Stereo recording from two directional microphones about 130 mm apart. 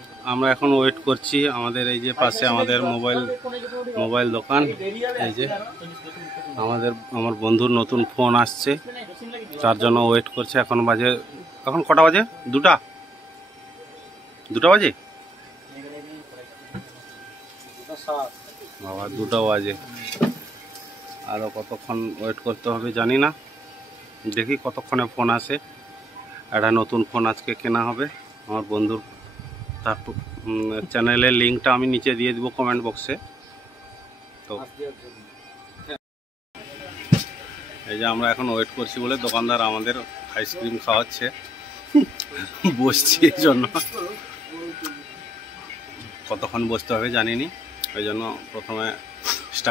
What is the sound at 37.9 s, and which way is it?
Speech, 5° right (ahead or behind).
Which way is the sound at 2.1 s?
30° left (ahead or behind).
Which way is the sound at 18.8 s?
15° right (ahead or behind).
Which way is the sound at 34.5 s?
10° left (ahead or behind).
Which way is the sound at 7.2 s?
15° left (ahead or behind).